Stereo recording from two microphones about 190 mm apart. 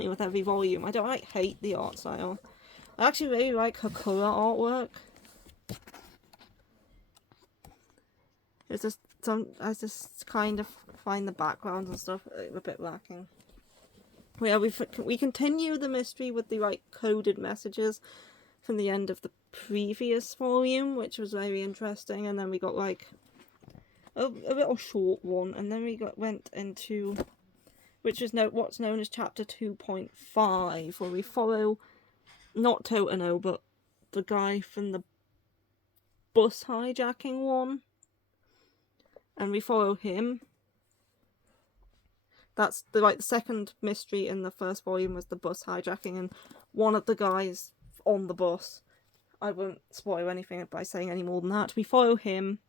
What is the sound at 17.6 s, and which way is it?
Speech, 20° left (ahead or behind).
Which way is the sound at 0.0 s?
30° left (ahead or behind).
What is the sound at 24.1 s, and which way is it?
Speech, 40° left (ahead or behind).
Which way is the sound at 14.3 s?
30° left (ahead or behind).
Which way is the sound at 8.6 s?
20° left (ahead or behind).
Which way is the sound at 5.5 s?
25° left (ahead or behind).